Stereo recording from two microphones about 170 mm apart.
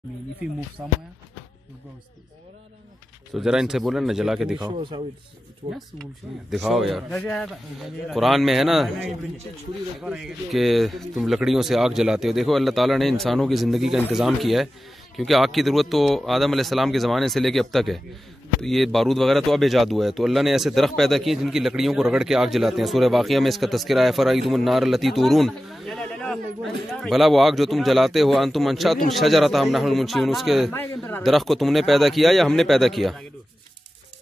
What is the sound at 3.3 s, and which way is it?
Speech, centre (ahead or behind).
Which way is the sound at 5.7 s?
Centre (ahead or behind).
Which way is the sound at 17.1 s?
Centre (ahead or behind).